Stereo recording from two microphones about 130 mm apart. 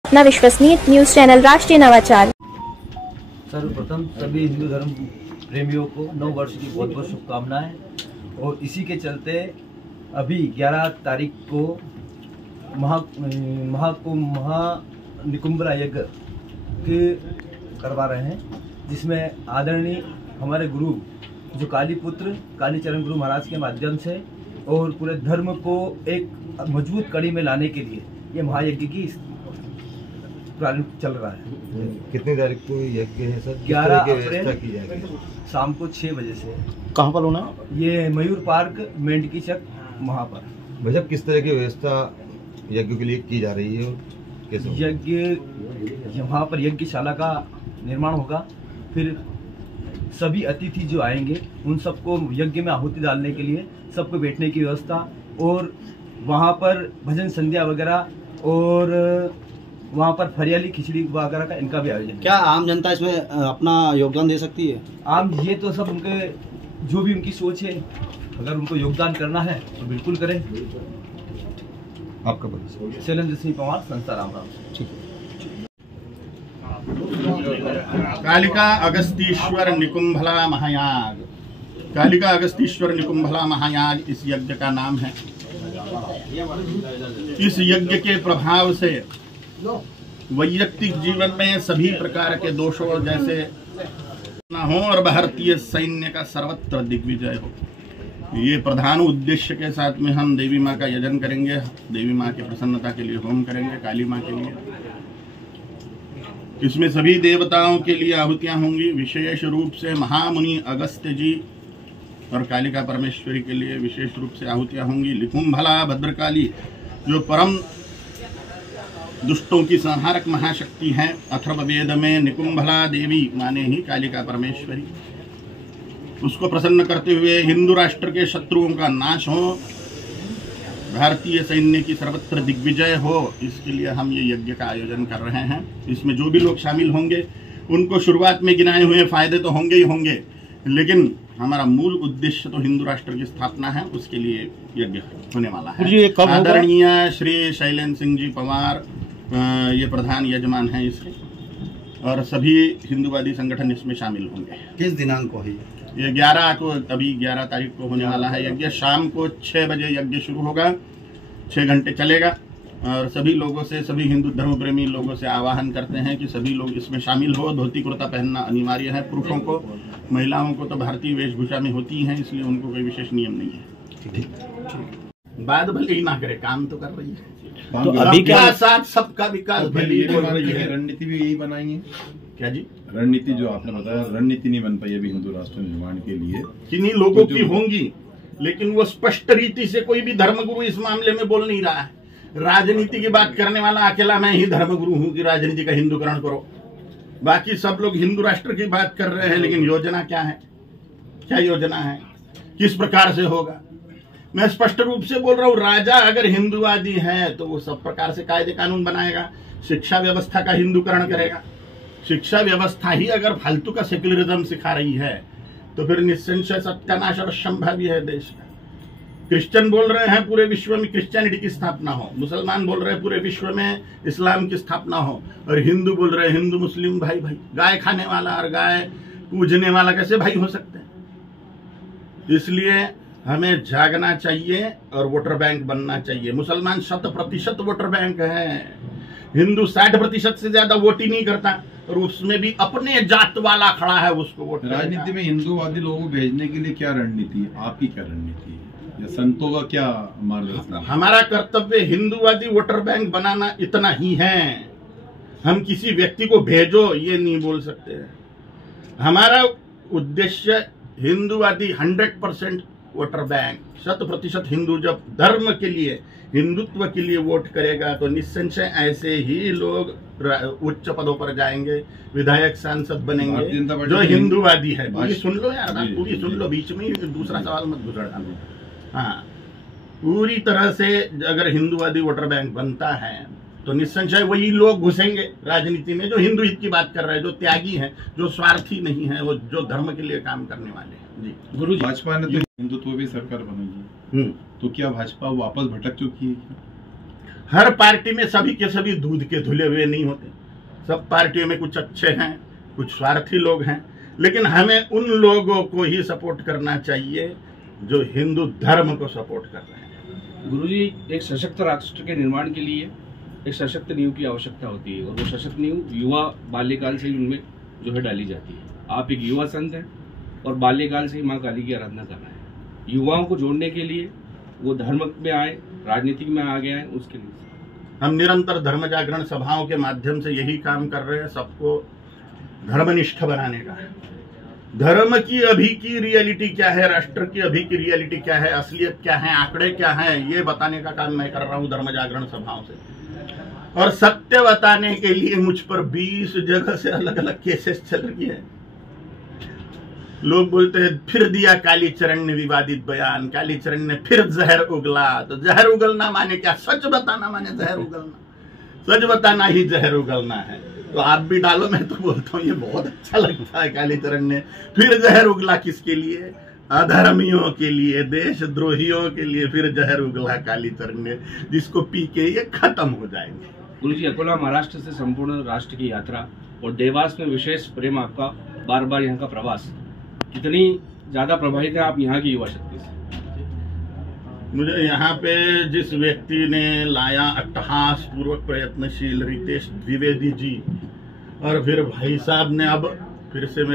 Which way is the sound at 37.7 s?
20° right (ahead or behind).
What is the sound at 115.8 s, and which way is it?
A man's voice, 5° right (ahead or behind).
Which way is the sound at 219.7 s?
25° right (ahead or behind).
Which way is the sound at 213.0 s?
20° right (ahead or behind).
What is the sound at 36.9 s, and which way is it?
Speech, 30° right (ahead or behind).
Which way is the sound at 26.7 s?
20° right (ahead or behind).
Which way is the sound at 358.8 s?
25° right (ahead or behind).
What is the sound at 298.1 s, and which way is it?
Speech, 25° right (ahead or behind).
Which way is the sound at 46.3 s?
10° right (ahead or behind).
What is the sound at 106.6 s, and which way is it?
A man's voice, 10° right (ahead or behind).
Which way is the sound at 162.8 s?
10° right (ahead or behind).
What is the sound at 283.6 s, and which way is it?
Speech, 20° right (ahead or behind).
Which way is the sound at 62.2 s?
50° right (ahead or behind).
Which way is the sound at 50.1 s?
15° right (ahead or behind).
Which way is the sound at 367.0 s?
25° right (ahead or behind).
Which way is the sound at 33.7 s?
20° right (ahead or behind).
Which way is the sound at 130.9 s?
10° right (ahead or behind).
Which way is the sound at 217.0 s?
25° right (ahead or behind).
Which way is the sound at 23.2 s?
20° right (ahead or behind).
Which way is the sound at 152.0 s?
5° right (ahead or behind).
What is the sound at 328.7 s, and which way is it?
A man's voice, 30° right (ahead or behind).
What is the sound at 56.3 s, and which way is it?
A man's voice, 20° right (ahead or behind).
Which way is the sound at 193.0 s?
15° right (ahead or behind).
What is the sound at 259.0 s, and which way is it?
Speech, 20° right (ahead or behind).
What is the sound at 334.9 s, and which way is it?
A man's voice, 20° right (ahead or behind).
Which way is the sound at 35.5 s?
20° right (ahead or behind).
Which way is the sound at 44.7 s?
15° right (ahead or behind).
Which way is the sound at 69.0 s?
30° right (ahead or behind).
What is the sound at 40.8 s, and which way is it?
A man's voice, 90° right.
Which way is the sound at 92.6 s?
5° right (ahead or behind).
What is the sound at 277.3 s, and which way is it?
Speech, 20° right (ahead or behind).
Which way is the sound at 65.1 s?
30° right (ahead or behind).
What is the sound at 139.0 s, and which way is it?
A man's voice, 10° right (ahead or behind).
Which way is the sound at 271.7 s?
20° right (ahead or behind).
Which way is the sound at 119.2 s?
5° right (ahead or behind).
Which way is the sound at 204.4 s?
20° right (ahead or behind).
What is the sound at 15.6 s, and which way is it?
Speech, 20° right (ahead or behind).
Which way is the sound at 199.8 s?
25° right (ahead or behind).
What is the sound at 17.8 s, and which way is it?
Speech, 20° right (ahead or behind).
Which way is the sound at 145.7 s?
85° right.